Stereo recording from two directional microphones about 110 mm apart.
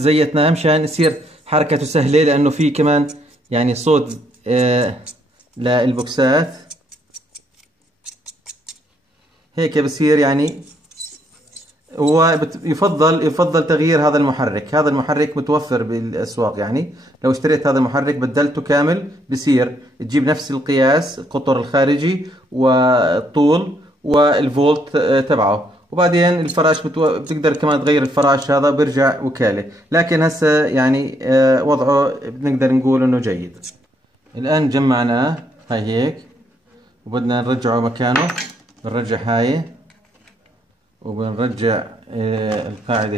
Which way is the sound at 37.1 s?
40° right (ahead or behind).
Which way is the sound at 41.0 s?
55° right (ahead or behind).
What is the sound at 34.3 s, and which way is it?
Speech, 35° right (ahead or behind).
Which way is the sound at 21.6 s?
45° right (ahead or behind).